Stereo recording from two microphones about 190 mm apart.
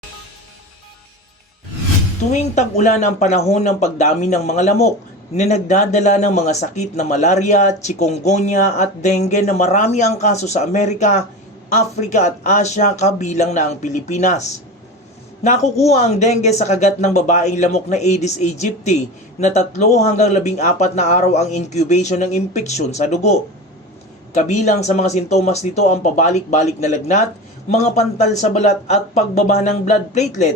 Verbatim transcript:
Tuwing tag-ulan ang panahon ng pagdami ng mga lamok na nagdadala ng mga sakit na malaria, chikungunya at dengue na marami ang kaso sa Amerika, Africa at Asia kabilang na ang Pilipinas. Nakukuha ang dengue sa kagat ng babaeng lamok na Aedes aegypti na tatlo hanggang labing apat na araw ang incubation ng impeksyon sa dugo. Kabilang sa mga sintomas nito ang pabalik-balik na lagnat, mga pantal sa balat at pagbaba ng blood platelet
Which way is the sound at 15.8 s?
35° left (ahead or behind).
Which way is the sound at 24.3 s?
35° left (ahead or behind).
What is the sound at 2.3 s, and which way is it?
A man's voice, 40° left (ahead or behind).